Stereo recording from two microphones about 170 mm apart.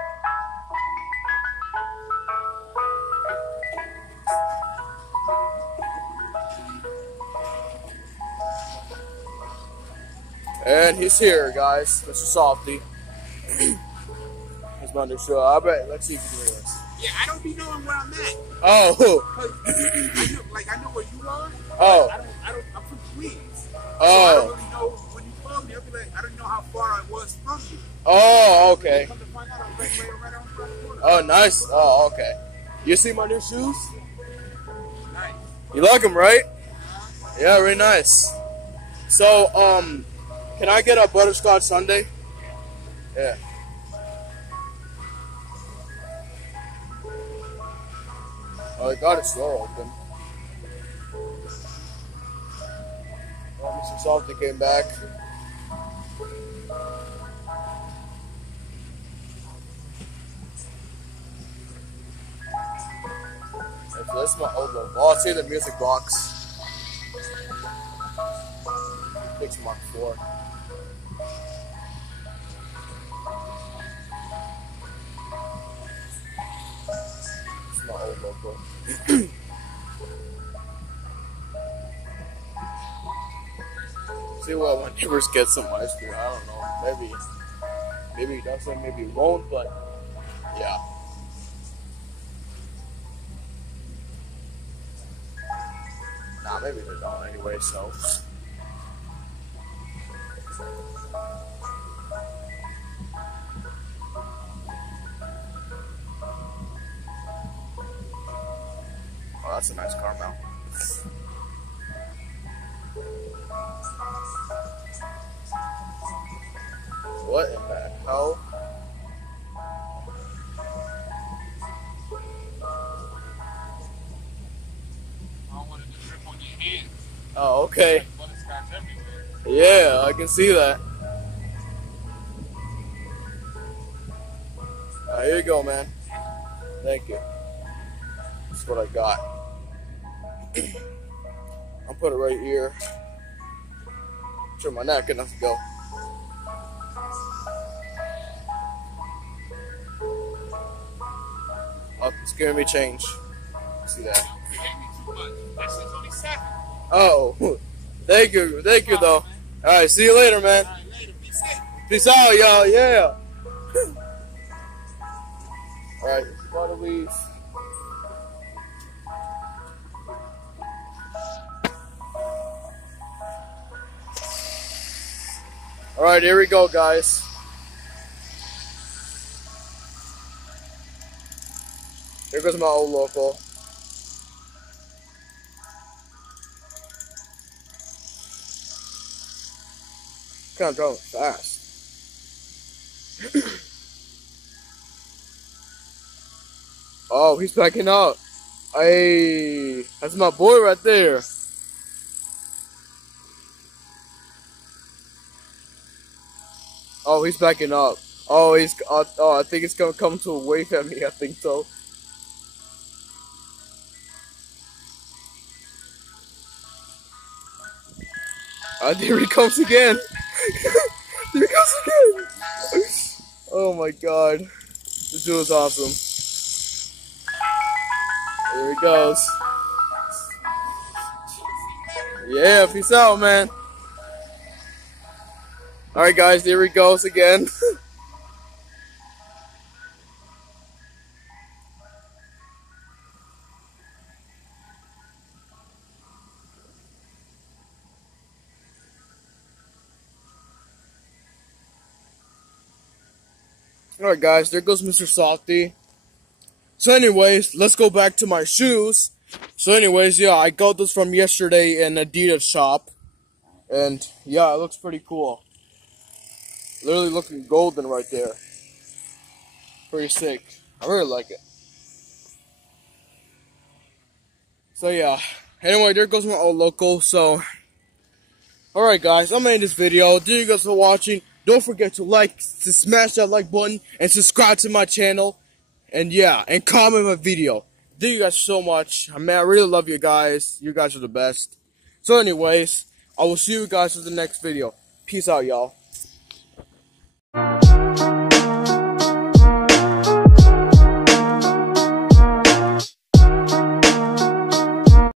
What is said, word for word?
And he's here, guys. Mister Softy. He's under show. I bet. Let's see if you can hear this. Yeah, I don't be knowing where I'm at. Oh. I know, like I know where you are. Oh. I don't. I don't. I'm from Queens. Oh. So I don't really know when you called me. I'll be like, I don't know how far I was from you. Oh, okay. Come to find out, I'm right, right, right on the front corner. Oh, nice. Oh, okay. You see my new shoes? Nice. You like them, right? Uh-huh. Yeah, really nice. So, um. Can I get a butterscotch sundae? Yeah. Oh, I got its door open. Oh, Mister Softy came back. Okay, that's my old one. Oh, it's in the music box. It's Mark four. Old logo. See what when neighbors get some ice cream, I don't know. Maybe maybe he doesn't, maybe he won't, but yeah. Nah, maybe they don't anyway, so that's a nice car mount. What in the hell? I don't want it to drip on your hands. Oh, okay. Yeah, I can see that. Uh, here you go, man. Thank you. That's what I got. I'll put it right here. Turn my neck and let's go. Oh, it's giving me change. See that? You hate me too much. That shit's only seven. Oh, thank you, thank you though. All right, see you later, man. All right, later. Be safe. Peace out, y'all. Yeah. All right, gotta leave. Alright, here we go, guys. Here goes my old local. Kind of driving fast. Oh, he's backing out. Hey, that's my boy right there. Oh, he's backing up. Oh, he's. Uh, oh, I think it's gonna come to a wave at me. I think so. Ah, uh, there he comes again. There he comes again. Oh my god, this dude is awesome. Here he goes. Yeah, peace out, man. Alright guys, there he goes again. Alright guys, there goes Mister Softy. So anyways, let's go back to my shoes. So anyways, yeah, I got those from yesterday in Adidas shop. And yeah, it looks pretty cool. Literally looking golden right there. Pretty sick. I really like it. So yeah. Anyway, there goes my old local. So, alright guys, I'm ending this video. Thank you guys for watching. Don't forget to like, to smash that like button, and subscribe to my channel. And yeah, and comment my video. Thank you guys so much. I mean, I really love you guys. You guys are the best. So anyways, I will see you guys in the next video. Peace out, y'all.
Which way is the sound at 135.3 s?
30° right (ahead or behind).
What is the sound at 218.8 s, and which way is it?
Speech, 15° right (ahead or behind).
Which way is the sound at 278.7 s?
30° right (ahead or behind).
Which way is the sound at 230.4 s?
25° left (ahead or behind).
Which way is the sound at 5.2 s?
35° left (ahead or behind).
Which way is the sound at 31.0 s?
60° right (ahead or behind).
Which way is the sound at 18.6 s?
65° right (ahead or behind).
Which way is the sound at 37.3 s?
60° right (ahead or behind).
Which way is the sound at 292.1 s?
35° right (ahead or behind).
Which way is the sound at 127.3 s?
50° right (ahead or behind).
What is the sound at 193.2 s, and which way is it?
Speech, 20° right (ahead or behind).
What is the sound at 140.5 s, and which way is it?
Music, 50° right (ahead or behind).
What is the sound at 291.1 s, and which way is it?
Speech, 70° right (ahead or behind).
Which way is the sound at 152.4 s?
55° right (ahead or behind).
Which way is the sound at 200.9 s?
40° right (ahead or behind).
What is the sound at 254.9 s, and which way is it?
Speech, 55° right (ahead or behind).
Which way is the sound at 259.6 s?
45° right (ahead or behind).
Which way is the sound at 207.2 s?
15° right (ahead or behind).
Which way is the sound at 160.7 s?
30° left (ahead or behind).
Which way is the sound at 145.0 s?
70° right (ahead or behind).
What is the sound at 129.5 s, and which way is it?
Speech, 50° right (ahead or behind).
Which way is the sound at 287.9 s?
45° right (ahead or behind).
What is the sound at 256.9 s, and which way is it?
Speech, 60° right (ahead or behind).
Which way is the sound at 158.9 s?
45° right (ahead or behind).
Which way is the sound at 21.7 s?
45° right (ahead or behind).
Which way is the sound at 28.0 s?
50° right (ahead or behind).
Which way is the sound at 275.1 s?
65° right (ahead or behind).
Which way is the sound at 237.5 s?
Centre (ahead or behind).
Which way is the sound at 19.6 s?
70° right (ahead or behind).